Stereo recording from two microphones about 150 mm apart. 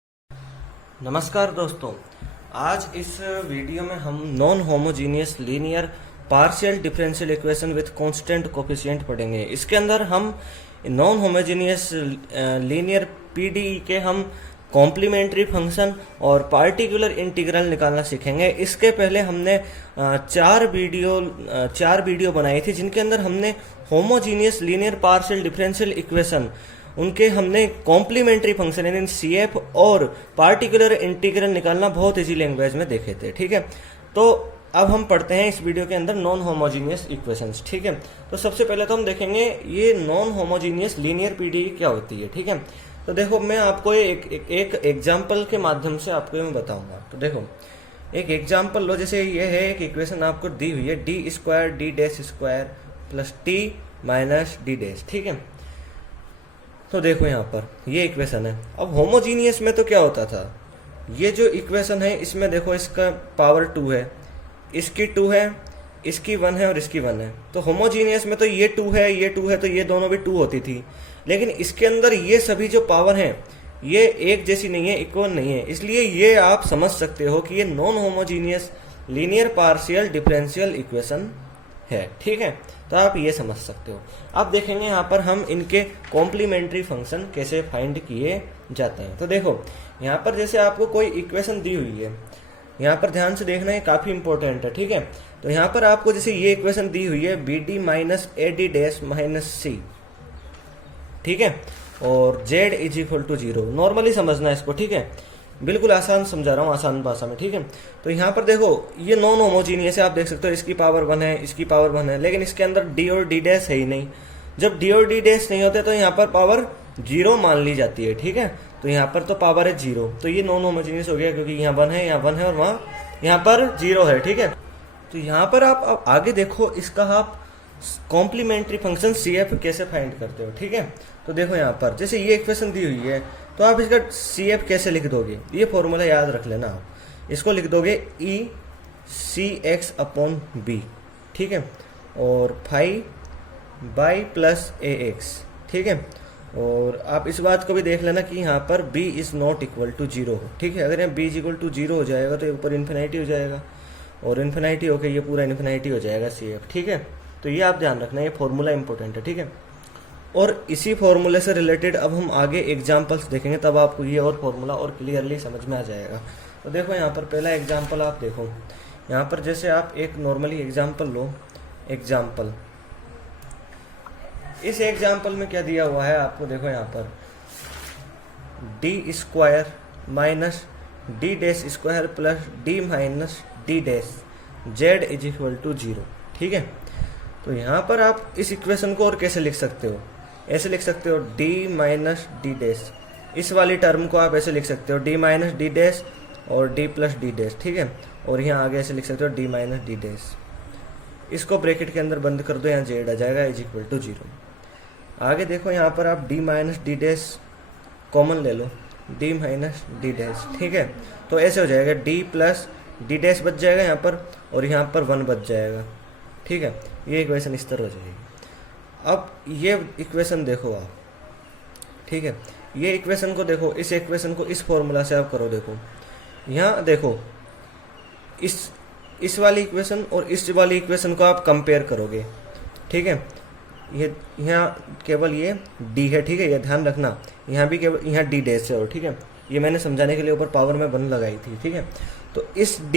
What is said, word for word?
नमस्कार दोस्तों, आज इस वीडियो में हम non homogeneous linear partial differential equation with constant coefficient पढ़ेंगे। इसके अंदर हम नॉन होमोजीनियस लीनियर पीडीई के हम कॉम्प्लीमेंट्री फंक्शन और पार्टिकुलर इंटीग्रल निकालना सीखेंगे। इसके पहले हमने चार वीडियो चार वीडियो बनाई थी जिनके अंदर हमने homogeneous linear partial differential equation उनके हमने कॉम्प्लीमेंट्री फंक्शन यानी सी एफ और पार्टिकुलर इंटीग्रल निकालना बहुत इजी लैंग्वेज में देखे थे। ठीक है, तो अब हम पढ़ते हैं इस वीडियो के अंदर नॉन होमोजीनियस इक्वेशंस। ठीक है, तो सबसे पहले तो हम देखेंगे ये नॉन होमोजीनियस लीनियर पीडीई क्या होती है। ठीक है, तो देखो मैं आपको एक एक एग्जाम्पल के माध्यम से आपको मैं बताऊंगा। तो देखो एक एग्जाम्पल लो, जैसे ये है एक इक्वेशन आपको दी हुई है D square D dash square plus T minus D dash. ठीक है, तो देखो यहाँ पर ये इक्वेशन है। अब होमोजीनियस में तो क्या होता था, ये जो इक्वेशन है इसमें देखो इसका पावर टू है, इसकी टू है, इसकी वन है और इसकी वन है। तो होमोजीनियस में तो ये टू है ये टू है तो ये दोनों भी टू होती थी, लेकिन इसके अंदर ये सभी जो पावर हैं ये एक जैसी नहीं है, इक्वल नहीं है। इसलिए ये आप समझ सकते हो कि ये non homogeneous linear partial differential equation है। ठीक है, तो आप ये समझ सकते हो। अब देखेंगे यहाँ पर हम इनके कॉम्प्लीमेंट्री फंक्शन कैसे फाइंड किए जाते हैं। तो देखो यहाँ पर जैसे आपको कोई इक्वेशन दी हुई है, यहाँ पर ध्यान से देखना, ये काफी इंपॉर्टेंट है। ठीक है, तो यहाँ पर आपको जैसे ये इक्वेशन दी हुई है B D minus A D dash minus सी, ठीक है, और z is equal to zero. Normally समझना है इसको। ठीक है, बिल्कुल आसान समझा रहा हूँ, आसान भाषा में। ठीक है, तो यहाँ पर देखो ये नॉन होमोजीनियस है, आप देख सकते हो इसकी पावर वन है, इसकी पावर वन है, लेकिन इसके अंदर डी और डी डैश है ही नहीं। जब डी और डी डैश नहीं होते तो यहाँ पर पावर जीरो मान ली जाती है। ठीक है, तो यहाँ पर तो पावर है जीरो, तो ये नॉन होमोजीनियस हो गया क्योंकि यहाँ वन है, यहाँ वन है और वहाँ यहाँ पर जीरो है। ठीक है, तो यहाँ पर आप, आप आगे देखो इसका आप कॉम्प्लीमेंट्री फंक्शन सी एफ कैसे फाइंड करते हो। ठीक है, तो देखो यहाँ पर जैसे ये इक्वेशन दी हुई है तो आप इसका सी एफ कैसे लिख दोगे, ये फॉर्मूला याद रख लेना आप। इसको लिख दोगे ई सी एक्स अपॉन बी, ठीक है, और five by plus A x. ठीक है, और आप इस बात को भी देख लेना कि यहाँ पर b is not equal to zero हो। ठीक है, अगर यहाँ b is equal to zero हो जाएगा तो ऊपर इन्फिनिटी हो जाएगा और इन्फिनिटी होकर ये पूरा इन्फिनिटी हो जाएगा सी एफ। ठीक है, तो ये आप ध्यान रखना, ये फॉर्मूला इंपॉर्टेंट है। ठीक है, और इसी फॉर्मूले से रिलेटेड अब हम आगे एग्जांपल्स देखेंगे, तब आपको ये और फॉर्मूला और क्लियरली समझ में आ जाएगा। तो देखो यहाँ पर पहला एग्जांपल आप देखो, यहाँ पर जैसे आप एक नॉर्मली एग्जांपल लो, एग्जांपल इस एग्जांपल में क्या दिया हुआ है आपको, देखो यहाँ पर D square minus D dash square plus D minus D dash Z is equal to zero. ठीक है, तो यहाँ पर आप इस इक्वेशन को और कैसे लिख सकते हो, ऐसे लिख सकते हो d माइनस डी डैश, इस वाली टर्म को आप ऐसे लिख सकते हो d माइनस डी डैश और d प्लस डी डैश। ठीक है, और यहाँ आगे ऐसे लिख सकते हो d माइनस डी डैश, इसको ब्रैकेट के अंदर बंद कर दो, यहाँ z आ जाएगा इज इक्वल टू जीरो। आगे देखो यहाँ पर आप d minus D dash common ले लो, d माइनस डी डैश। ठीक है, तो ऐसे हो जाएगा d प्लस डी डैश बच जाएगा यहाँ पर, और यहाँ पर वन बच जाएगा। ठीक है, ये इक्वेशन इस तरह हो जाएगी। अब ये इक्वेशन देखो आप, ठीक है, ये इक्वेशन को देखो, इस इक्वेशन को इस फॉर्मूला से आप करो। देखो यहाँ देखो इस इस वाली इक्वेशन और इस वाली इक्वेशन को आप कंपेयर करोगे। ठीक है, ये यहाँ केवल ये d है। ठीक है, ये ध्यान रखना, यहाँ भी केवल यहाँ d डैश है। और ठीक है, ये मैंने समझाने के लिए ऊपर पावर में वन लगाई थी। ठीक है, तो इस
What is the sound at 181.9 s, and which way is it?
Speech, 90° right.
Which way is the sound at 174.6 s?
70° right (ahead or behind).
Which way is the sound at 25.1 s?
50° right (ahead or behind).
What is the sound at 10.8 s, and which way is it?
Speech, 90° right.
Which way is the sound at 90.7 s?
70° right (ahead or behind).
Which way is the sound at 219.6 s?
90° right.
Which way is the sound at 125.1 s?
75° right (ahead or behind).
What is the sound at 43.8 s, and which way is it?
Speech, 45° right (ahead or behind).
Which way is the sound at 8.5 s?
50° right (ahead or behind).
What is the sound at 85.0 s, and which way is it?
A man's voice, 65° right (ahead or behind).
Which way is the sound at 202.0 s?
90° right.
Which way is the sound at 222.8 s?
90° right.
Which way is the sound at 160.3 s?
90° right.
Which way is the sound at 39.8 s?
90° right.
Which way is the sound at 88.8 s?
55° right (ahead or behind).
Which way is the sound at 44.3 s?
40° right (ahead or behind).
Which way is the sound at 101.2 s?
55° right (ahead or behind).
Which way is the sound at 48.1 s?
90° right.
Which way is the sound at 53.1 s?
80° right.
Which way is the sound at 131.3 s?
90° right.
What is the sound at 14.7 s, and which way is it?
Speech, 70° right (ahead or behind).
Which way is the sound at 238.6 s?
50° right (ahead or behind).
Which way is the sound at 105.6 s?
90° right.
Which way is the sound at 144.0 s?
90° right.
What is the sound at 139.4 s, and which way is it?
Speech, 75° right (ahead or behind).